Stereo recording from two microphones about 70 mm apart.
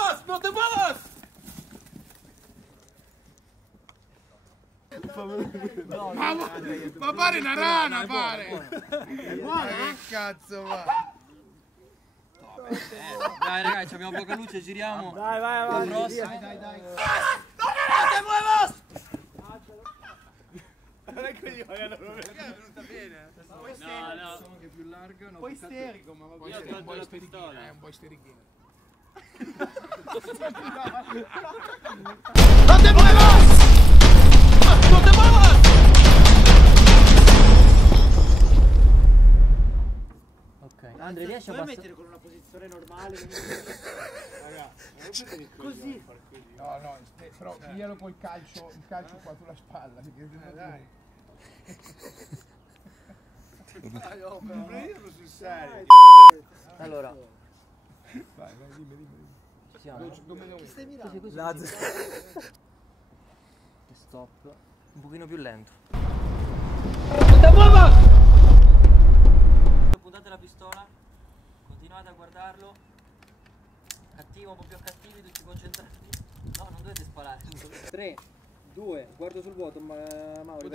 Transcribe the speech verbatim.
balas, meu, tem balas! Ma, ma pare una rana, pare! È buona, che cazzo va? Dai ragazzi, abbiamo poca luce, giriamo. Dai, vai, vai, vai. Dai, dai, dai. ¡No te muevas! Non è che io perché è venuta bene. Poi no, no. Sono che è più larga, no, poi isterico, ma va bene. Io ho un po' isterichino, è un po' isterichino. ¡No te muevas! ¡No te muevas! Ok. Andre, riesci a mettere con una posizione normale? Ragazzi, così. No, no, però piglialo col calcio, il calcio qua sulla spalla. Eh, dai. Dai, oh, però prenderlo sul serio. Allora. Vai, vai, dimmi, dimmi. Ci siamo. Chi stai mirando? Così, così. Stop. Un pochino più lento. Puntate la pistola, continuate a guardarlo. Cattivo, un po' più cattivi, tutti concentrati. No, non dovete sparare. tre, due, guardo sul vuoto, ma Mauro.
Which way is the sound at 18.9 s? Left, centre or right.
Left.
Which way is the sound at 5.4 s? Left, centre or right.
Left.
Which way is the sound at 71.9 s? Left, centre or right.
Right.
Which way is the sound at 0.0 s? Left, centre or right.
Right.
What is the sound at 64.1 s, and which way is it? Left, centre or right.
Speech, left.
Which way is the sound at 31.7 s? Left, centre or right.
Centre.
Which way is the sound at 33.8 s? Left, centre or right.
Centre.